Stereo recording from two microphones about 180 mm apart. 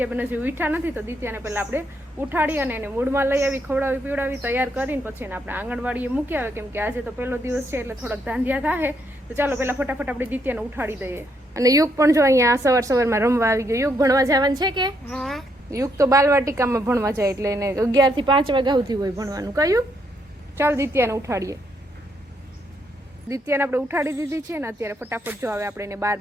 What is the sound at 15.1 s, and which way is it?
Speech, centre (ahead or behind).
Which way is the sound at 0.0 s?
10° right (ahead or behind).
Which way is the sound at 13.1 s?
15° right (ahead or behind).